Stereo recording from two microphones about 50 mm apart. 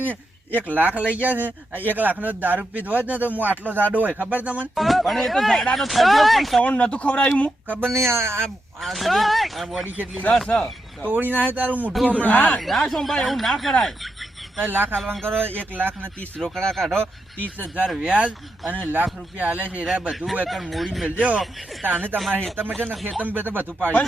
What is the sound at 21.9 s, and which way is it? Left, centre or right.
Speech, right.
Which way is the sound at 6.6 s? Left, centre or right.
Left.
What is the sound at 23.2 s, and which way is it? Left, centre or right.
Speech, right.